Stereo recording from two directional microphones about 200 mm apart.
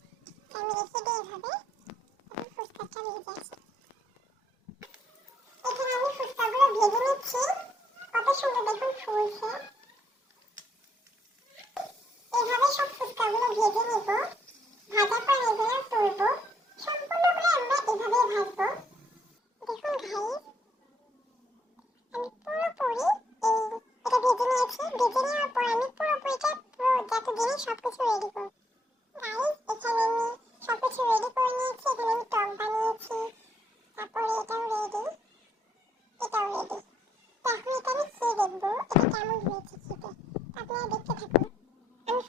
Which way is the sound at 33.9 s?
10° right (ahead or behind).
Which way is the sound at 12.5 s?
15° right (ahead or behind).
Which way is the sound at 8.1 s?
15° right (ahead or behind).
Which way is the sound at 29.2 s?
10° right (ahead or behind).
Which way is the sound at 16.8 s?
15° right (ahead or behind).